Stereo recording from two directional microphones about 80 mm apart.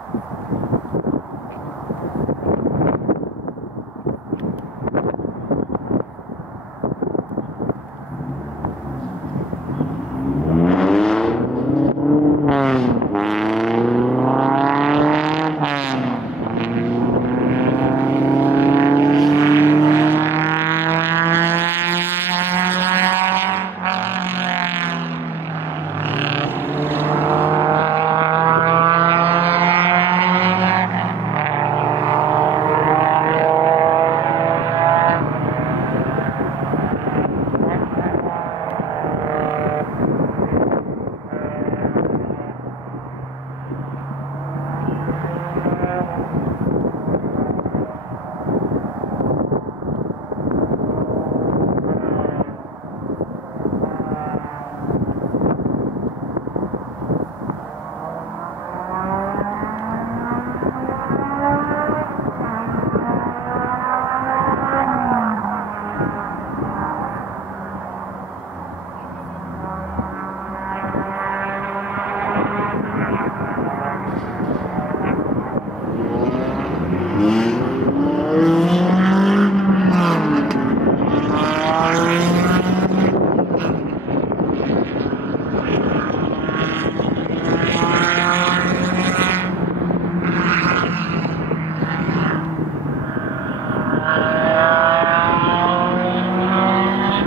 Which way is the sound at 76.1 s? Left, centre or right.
Centre.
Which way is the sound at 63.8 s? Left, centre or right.
Right.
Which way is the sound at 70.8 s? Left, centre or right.
Right.